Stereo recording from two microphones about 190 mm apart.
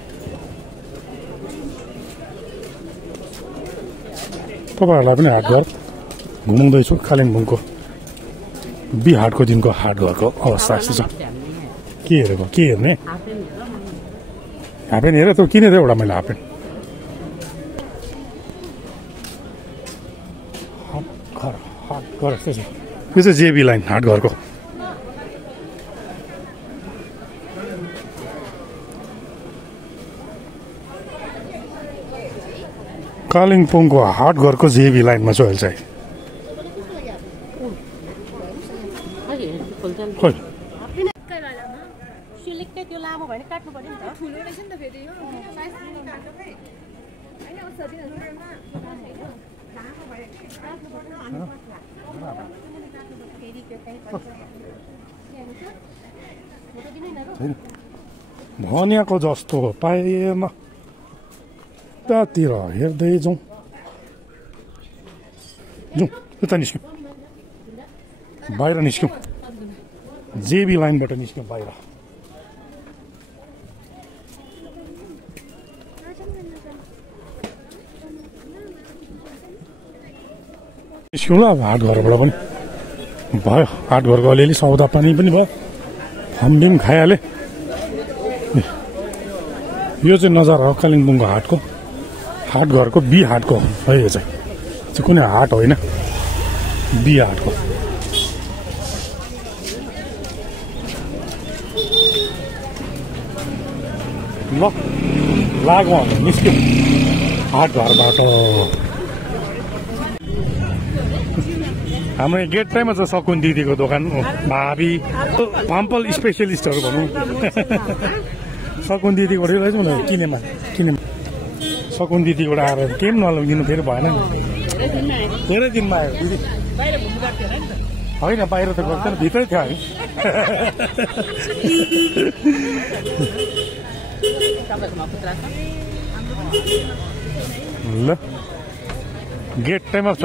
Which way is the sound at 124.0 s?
55° left (ahead or behind).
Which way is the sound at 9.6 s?
35° right (ahead or behind).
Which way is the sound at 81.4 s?
25° right (ahead or behind).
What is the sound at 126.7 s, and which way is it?
Vehicle, 30° right (ahead or behind).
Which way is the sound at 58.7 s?
25° left (ahead or behind).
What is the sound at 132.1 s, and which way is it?
A man's voice, 10° left (ahead or behind).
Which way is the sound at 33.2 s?
5° left (ahead or behind).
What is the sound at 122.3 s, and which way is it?
A man's voice, centre (ahead or behind).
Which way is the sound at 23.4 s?
Centre (ahead or behind).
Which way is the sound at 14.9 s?
15° left (ahead or behind).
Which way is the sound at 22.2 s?
15° left (ahead or behind).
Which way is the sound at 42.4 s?
30° right (ahead or behind).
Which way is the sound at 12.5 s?
30° right (ahead or behind).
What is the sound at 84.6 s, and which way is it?
A man's voice, 25° right (ahead or behind).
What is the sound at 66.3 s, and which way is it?
Speech, 5° left (ahead or behind).